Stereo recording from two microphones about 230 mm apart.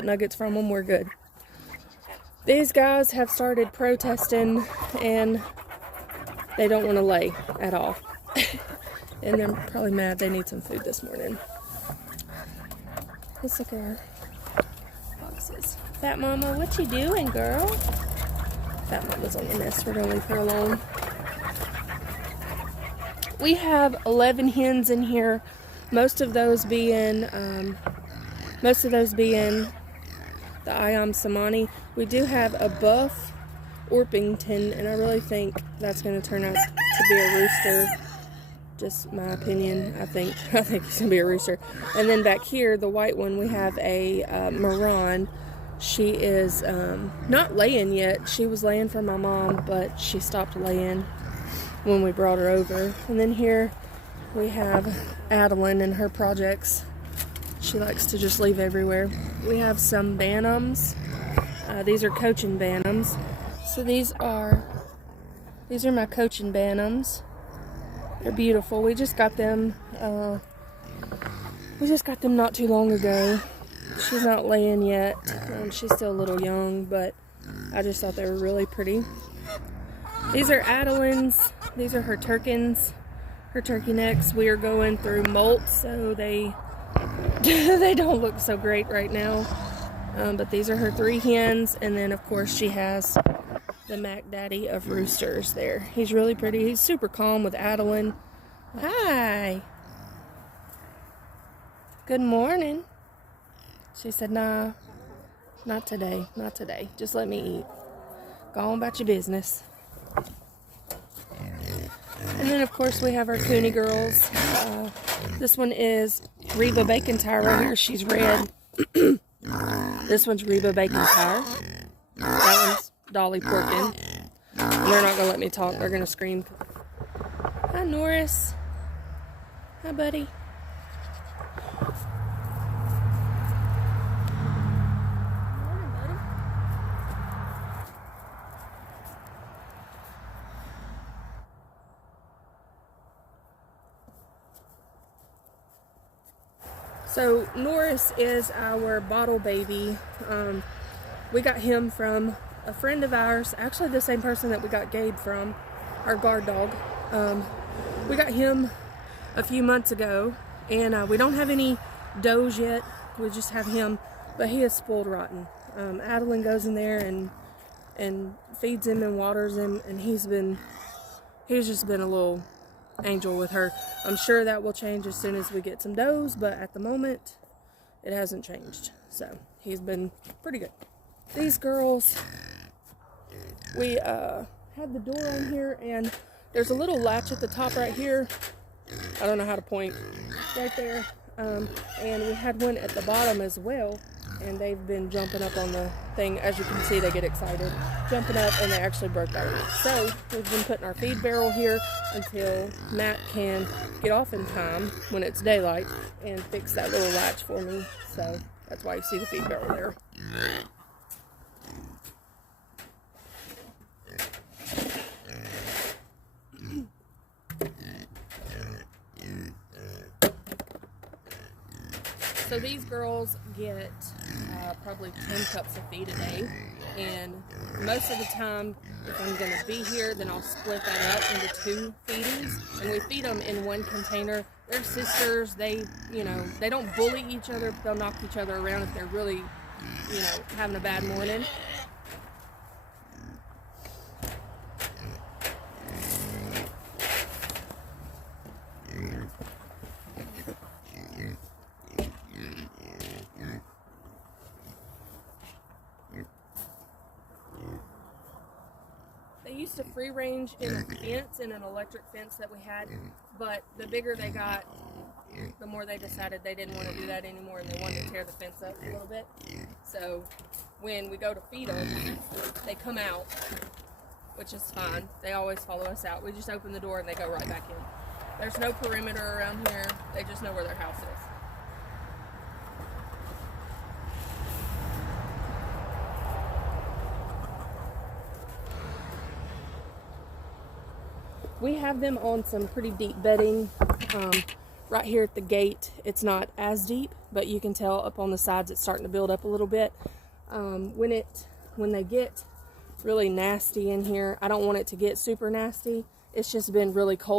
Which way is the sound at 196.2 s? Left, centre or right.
Centre.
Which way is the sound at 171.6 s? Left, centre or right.
Left.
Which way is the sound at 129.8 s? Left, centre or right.
Centre.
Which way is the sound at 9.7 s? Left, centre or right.
Left.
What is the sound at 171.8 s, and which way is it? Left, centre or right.
Speech, left.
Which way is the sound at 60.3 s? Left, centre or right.
Left.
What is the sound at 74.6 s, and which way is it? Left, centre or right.
A woman's voice, centre.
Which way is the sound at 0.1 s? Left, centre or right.
Centre.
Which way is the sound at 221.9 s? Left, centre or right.
Left.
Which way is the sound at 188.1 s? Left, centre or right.
Left.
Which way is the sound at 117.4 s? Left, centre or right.
Centre.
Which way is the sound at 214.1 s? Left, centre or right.
Left.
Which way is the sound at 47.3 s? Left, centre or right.
Left.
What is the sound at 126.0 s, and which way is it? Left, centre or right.
Speech, centre.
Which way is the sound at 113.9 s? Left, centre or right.
Left.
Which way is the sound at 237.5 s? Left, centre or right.
Centre.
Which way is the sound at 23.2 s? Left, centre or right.
Centre.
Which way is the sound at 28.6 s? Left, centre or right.
Centre.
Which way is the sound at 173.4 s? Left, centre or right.
Left.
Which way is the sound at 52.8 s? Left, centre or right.
Centre.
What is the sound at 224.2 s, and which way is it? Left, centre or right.
Vehicle, centre.